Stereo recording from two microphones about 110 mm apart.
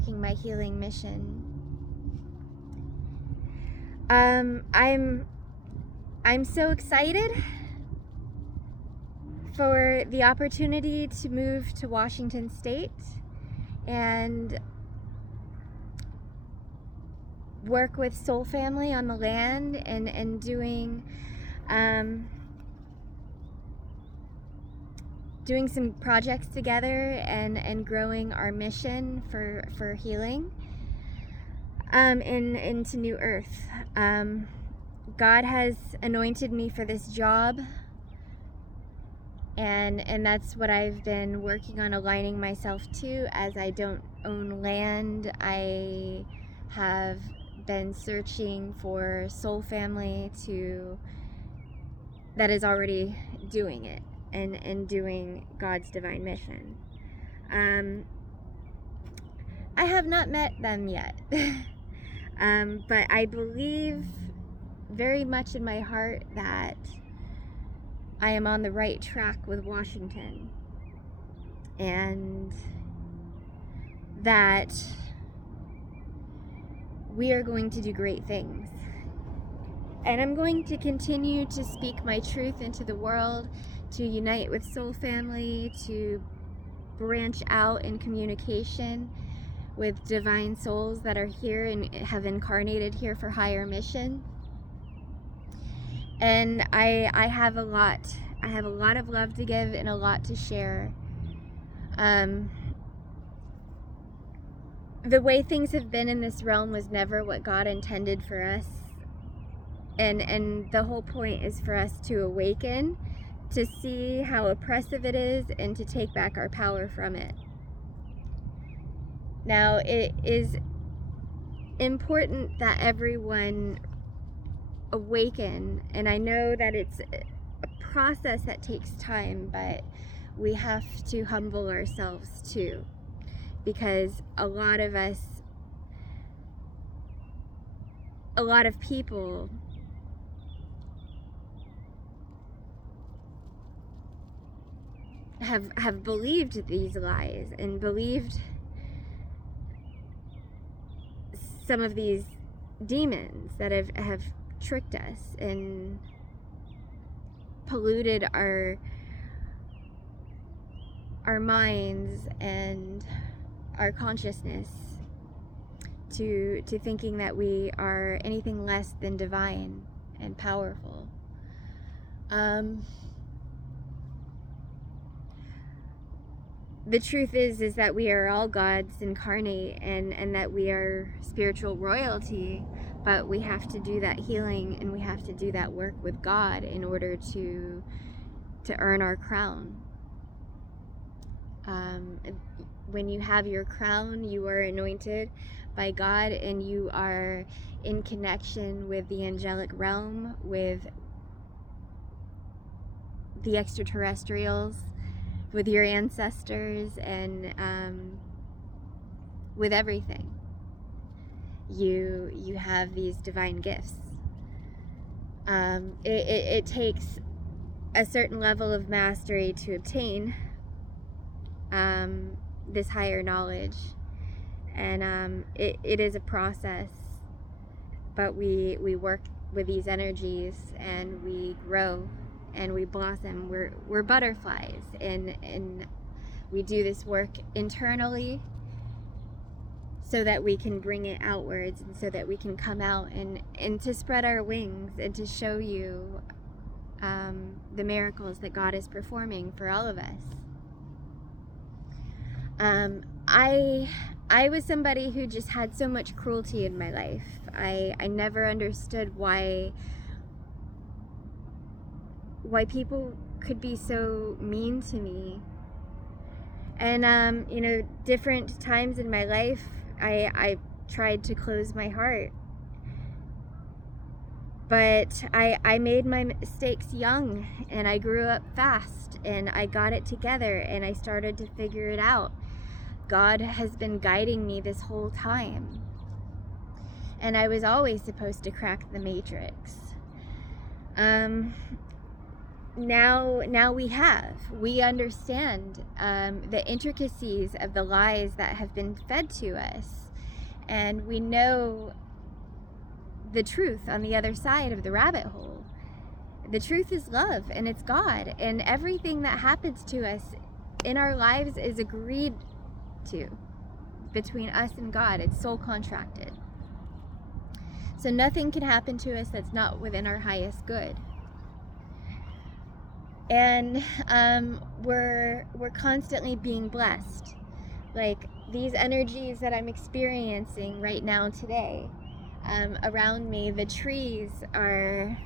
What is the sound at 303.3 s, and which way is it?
Speech, 30° right (ahead or behind).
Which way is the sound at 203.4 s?
25° right (ahead or behind).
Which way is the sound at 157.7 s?
30° right (ahead or behind).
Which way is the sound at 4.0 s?
25° right (ahead or behind).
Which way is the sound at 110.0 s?
30° right (ahead or behind).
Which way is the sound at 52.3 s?
30° right (ahead or behind).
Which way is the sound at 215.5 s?
30° right (ahead or behind).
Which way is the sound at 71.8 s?
25° right (ahead or behind).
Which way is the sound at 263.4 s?
25° right (ahead or behind).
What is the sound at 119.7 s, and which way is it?
A woman's voice, 30° right (ahead or behind).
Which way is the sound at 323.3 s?
35° right (ahead or behind).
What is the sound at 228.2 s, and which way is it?
Speech, 25° right (ahead or behind).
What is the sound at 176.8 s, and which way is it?
Speech, 25° right (ahead or behind).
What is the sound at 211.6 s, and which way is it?
Speech, 30° right (ahead or behind).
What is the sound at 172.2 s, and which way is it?
Speech, 35° right (ahead or behind).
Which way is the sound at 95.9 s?
30° right (ahead or behind).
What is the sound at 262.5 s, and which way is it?
Speech, 25° right (ahead or behind).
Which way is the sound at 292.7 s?
20° right (ahead or behind).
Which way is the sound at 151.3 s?
25° right (ahead or behind).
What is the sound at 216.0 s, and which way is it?
Speech, 30° right (ahead or behind).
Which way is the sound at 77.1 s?
35° right (ahead or behind).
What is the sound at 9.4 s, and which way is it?
A woman's voice, 35° right (ahead or behind).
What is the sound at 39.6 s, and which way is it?
A woman's voice, 30° right (ahead or behind).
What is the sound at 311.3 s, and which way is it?
Speech, 25° right (ahead or behind).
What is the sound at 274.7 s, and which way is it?
A woman's voice, 25° right (ahead or behind).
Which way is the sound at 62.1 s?
20° right (ahead or behind).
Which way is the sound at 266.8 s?
25° right (ahead or behind).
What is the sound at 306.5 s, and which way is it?
Speech, 25° right (ahead or behind).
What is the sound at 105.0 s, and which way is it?
A woman's voice, 30° right (ahead or behind).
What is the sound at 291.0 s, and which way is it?
Speech, 30° right (ahead or behind).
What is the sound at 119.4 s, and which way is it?
Speech, 30° right (ahead or behind).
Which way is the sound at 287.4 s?
30° right (ahead or behind).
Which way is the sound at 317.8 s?
30° right (ahead or behind).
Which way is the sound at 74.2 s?
25° right (ahead or behind).